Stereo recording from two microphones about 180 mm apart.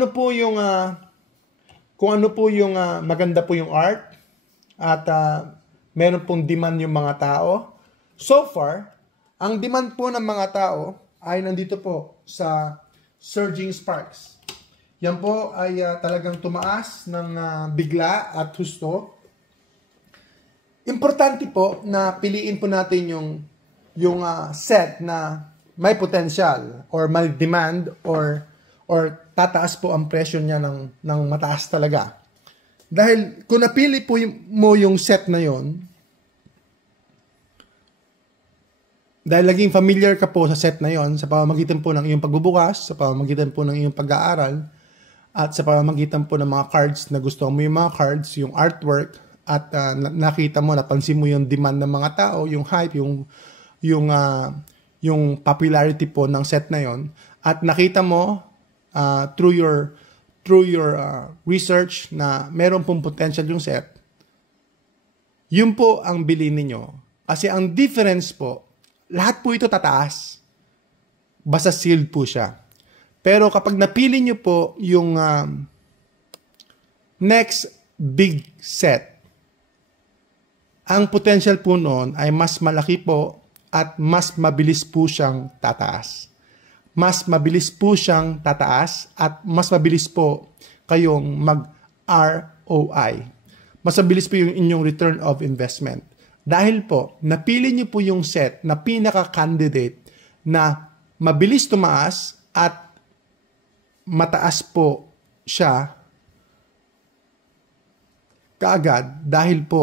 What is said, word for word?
Ano po yung uh, kung ano po yung uh, maganda po yung art at uh, meron pong demand yung mga tao. So far, ang demand po ng mga tao ay nandito po sa Surging Sparks. Yan po ay uh, talagang tumaas ng uh, bigla at husto. Importante po na piliin po natin yung yung uh, set na may potential or may demand or or tataas po ang presyo niya ng, ng mataas talaga. Dahil kung napili po yung, mo yung set na yon, dahil laging familiar ka po sa set na yon, sa pamamagitan po ng iyong pagbubukas, sa pamamagitan po ng iyong pag-aaral, at sa pamamagitan po ng mga cards na gusto mo yung mga cards, yung artwork, at uh, nakita mo, napansin mo yung demand ng mga tao, yung hype, yung, yung, uh, yung popularity po ng set na yon, at nakita mo, Uh, through your through your uh, research na meron pong potential yung set, yun po ang bilhin ninyo. Kasi ang difference po, lahat po ito tataas. Basta sealed po siya. Pero kapag napili nyo po yung uh, next big set, ang potential po noon ay mas malaki po at mas mabilis po siyang tataas. Mas mabilis po siyang tataas at mas mabilis po kayong mag-R O I. Mas mabilis po yung inyong return of investment. Dahil po, napili niyo po yung set na pinaka-candidate na mabilis tumaas at mataas po siya kaagad dahil po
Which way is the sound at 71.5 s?
40° right (ahead or behind).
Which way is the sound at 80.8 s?
40° right (ahead or behind).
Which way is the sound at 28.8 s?
30° right (ahead or behind).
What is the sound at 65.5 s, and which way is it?
Speech, 45° right (ahead or behind).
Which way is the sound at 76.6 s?
40° right (ahead or behind).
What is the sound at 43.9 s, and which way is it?
Speech, 45° right (ahead or behind).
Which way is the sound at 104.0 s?
45° right (ahead or behind).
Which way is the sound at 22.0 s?
30° right (ahead or behind).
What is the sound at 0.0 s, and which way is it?
Speech, 40° left (ahead or behind).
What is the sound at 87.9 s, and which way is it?
Speech, 45° right (ahead or behind).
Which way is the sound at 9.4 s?
30° left (ahead or behind).